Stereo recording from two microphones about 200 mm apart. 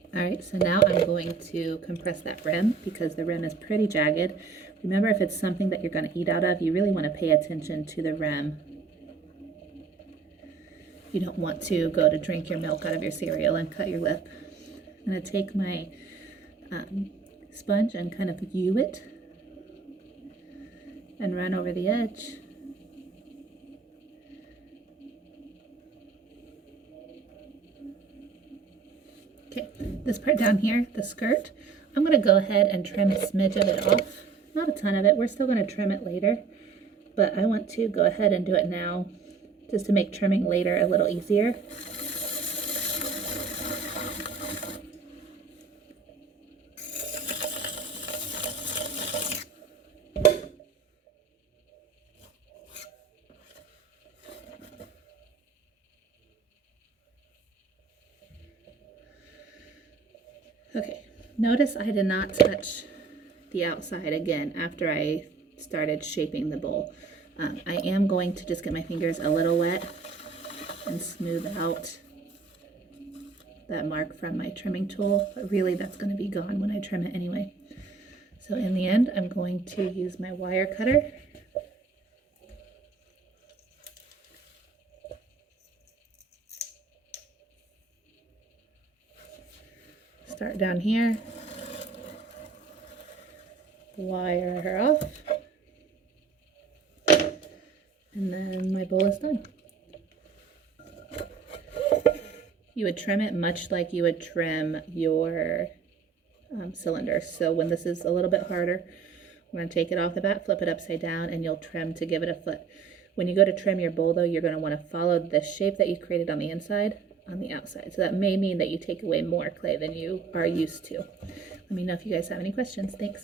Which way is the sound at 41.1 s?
30° left (ahead or behind).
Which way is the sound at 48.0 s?
25° left (ahead or behind).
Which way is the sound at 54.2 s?
30° left (ahead or behind).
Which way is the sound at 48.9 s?
30° left (ahead or behind).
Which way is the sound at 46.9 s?
25° left (ahead or behind).